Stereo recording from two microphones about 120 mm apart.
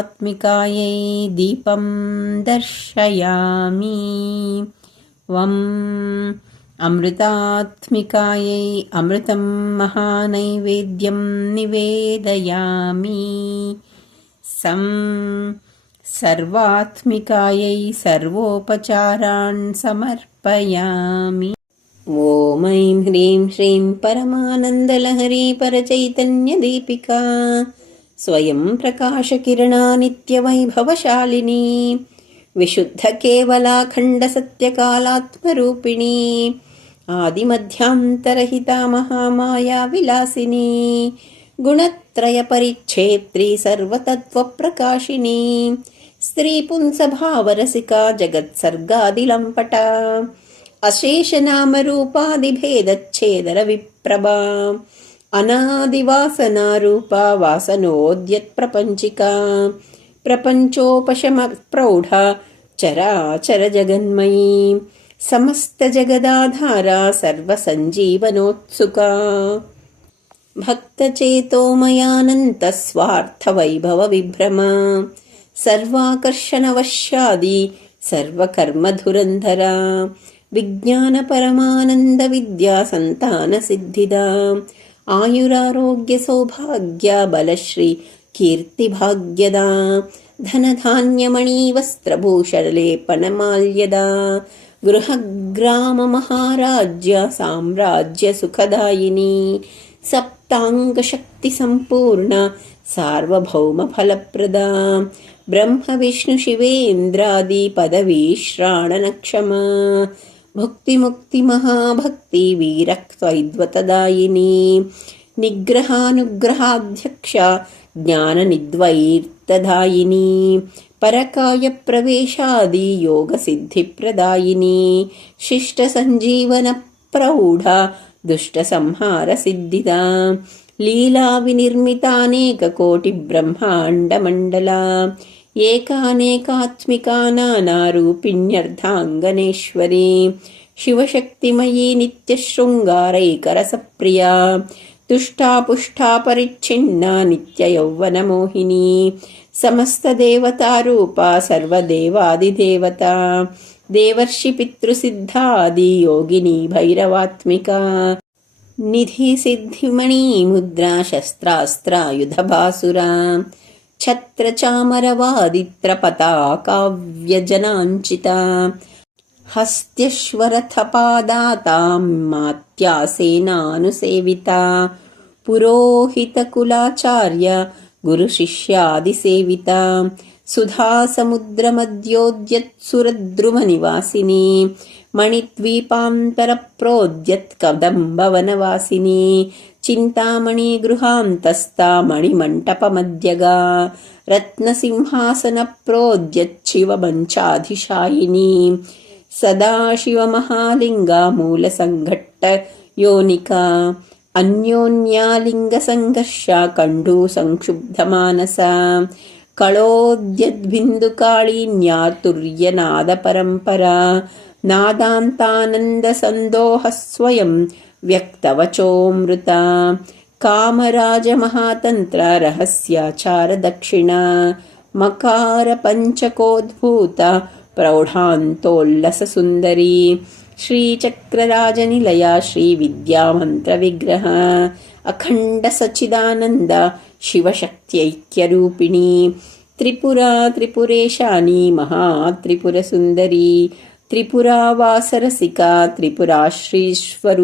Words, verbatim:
आत्मिकायै दीपं दर्शयामि। वं अमृतात्मिकायै अमृतं महानैवेद्यं निवेदयामि। सं सर्वात्मिकायै सर्वोपचारान् समर्पयामि। ॐ ऐं ह्रीं श्रीं परमानन्दलहरी परचैतन्यदीपिका स्वयं प्रकाशकिरणा नित्यवैभवशालिनी विशुद्धकेवलाखण्डसत्यकालात्मरूपिणी आदिमध्यान्तरहिता महामाया विलासिनी गुणत्रयपरिच्छेत्री सर्वतत्त्वप्रकाशिनी स्त्रीपुंसभावरसिका जगत्सर्गादिलम्पटा अशेषनामरूपादिभेदच्छेदरविप्रभा अनादिवासनारूपा वासनोद्यत्प्रपञ्चिका प्रपञ्चोपशमप्रौढा चराचरजगन्मयी समस्तजगदाधारा सर्वसञ्जीवनोत्सुका भक्तचेतोमयानन्तस्वार्थवैभवविभ्रमा सर्वाकर्षणवश्यादि सर्वकर्मधुरन्धरा विज्ञानपरमानन्दविद्यासन्तानसिद्धिदा आयुरारोग्यसौभाग्या बलश्री कीर्तिभाग्यदा धनधान्यमणिवस्त्रभूषणलेपनमाल्यदा गृहग्राममहाराज्य साम्राज्यसुखदायिनी सप्ताङ्गशक्तिसम्पूर्णा सार्वभौमफलप्रदा ब्रह्मविष्णुशिवेन्द्रादिपदवीश्राणनक्षमा भुक्तिमुक्तिमहाभक्ति वीरत्वैद्वतदायिनी निग्रहानुग्रहाध्यक्षा ज्ञाननिद्वैर्तदायिनी परकायप्रवेशादि योगसिद्धिप्रदायिनी शिष्टसञ्जीवनप्रौढा दुष्टसंहारसिद्धिदा लीलाविनिर्मितानेककोटिब्रह्माण्डमण्डला एकानेकात्मिका नानारूपिण्यर्धाङ्गनेश्वरी शिवशक्तिमयी नित्यशृङ्गारैकरसप्रिया तुष्टा परिच्छिन्ना नित्ययौवनमोहिनी समस्तदेवतारूपा सर्वदेवादिदेवता देवर्षिपितृसिद्धादियोगिनी भैरवात्मिका निधिसिद्धिमणि मुद्रा शस्त्रास्त्रायुधभासुरा छत्रचामरवादित्रपताकाव्यजनाञ्चिता हस्त्यश्वरथपादातां मात्यासेनानुसेविता पुरोहितकुलाचार्य गुरुशिष्यादिसेविता सुधासमुद्रमध्योद्यत्सुरद्रुमनिवासिनी मणिद्वीपान्तरप्रोद्यत्कदम्बवनवासिनी चिन्तामणिगृहान्तस्था मणिमण्टपमध्यगा रत्नसिंहासनप्रोद्यच्छिवमञ्चाधिशायिनी सदाशिवमहालिङ्गा मूलसङ्घट्टयोनिका अन्योन्यालिङ्गसङ्घर्षा कण्डूसंक्षुब्धमानसा कळोद्यद्बिन्दुकाळीन्यातुर्यनादपरम्परा नादान्तानन्दसन्दोहः स्वयं व्यक्तवचोऽमृता कामराजमहातन्त्र रहस्याचारदक्षिणा मकारपञ्चकोद्भूता प्रौढान्तोल्लससुन्दरी श्रीचक्रराजनिलया श्रीविद्यामन्त्रविग्रह अखण्डसच्चिदानन्द शिवशक्त्यैक्यरूपिणी त्रिपुरा त्रिपुरेशानी महात्रिपुरसुन्दरी त्रिपुरावासरसिका त्रिपुराश्रीश्वरू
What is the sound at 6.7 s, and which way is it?
Speech, 50° left (ahead or behind).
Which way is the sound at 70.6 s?
45° left (ahead or behind).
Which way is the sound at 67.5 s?
45° left (ahead or behind).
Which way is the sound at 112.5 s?
45° left (ahead or behind).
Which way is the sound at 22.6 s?
50° left (ahead or behind).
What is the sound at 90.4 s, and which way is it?
A woman's voice, 45° left (ahead or behind).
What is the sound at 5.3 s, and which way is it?
Mantra, 45° left (ahead or behind).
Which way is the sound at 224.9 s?
35° left (ahead or behind).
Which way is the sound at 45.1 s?
50° left (ahead or behind).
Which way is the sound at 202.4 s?
40° left (ahead or behind).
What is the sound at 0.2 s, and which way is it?
Speech, 45° left (ahead or behind).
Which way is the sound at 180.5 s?
35° left (ahead or behind).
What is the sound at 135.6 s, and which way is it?
Speech, 40° left (ahead or behind).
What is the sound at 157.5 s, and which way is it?
A woman's voice, 45° left (ahead or behind).